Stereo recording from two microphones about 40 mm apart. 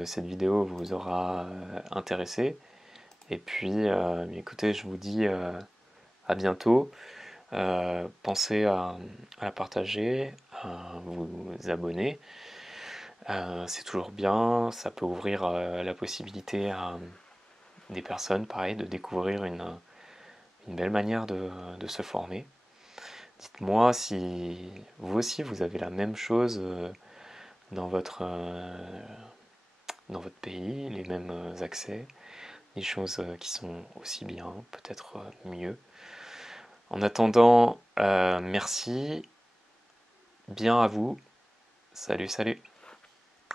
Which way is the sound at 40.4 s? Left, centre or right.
Centre.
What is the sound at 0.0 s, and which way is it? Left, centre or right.
Speech, centre.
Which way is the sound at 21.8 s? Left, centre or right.
Centre.